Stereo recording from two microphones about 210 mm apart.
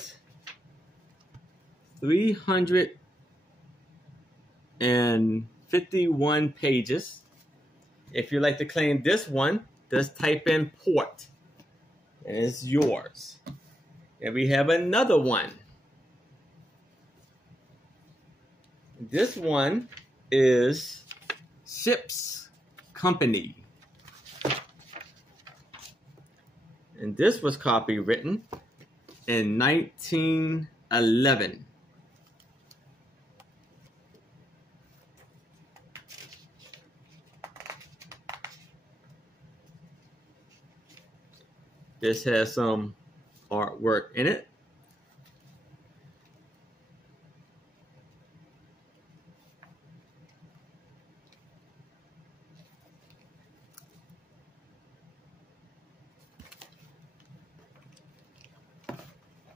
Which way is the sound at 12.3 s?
15° left (ahead or behind).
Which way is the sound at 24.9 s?
30° right (ahead or behind).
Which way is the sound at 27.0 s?
5° right (ahead or behind).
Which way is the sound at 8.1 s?
Centre (ahead or behind).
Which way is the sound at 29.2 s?
15° left (ahead or behind).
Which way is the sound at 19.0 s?
5° right (ahead or behind).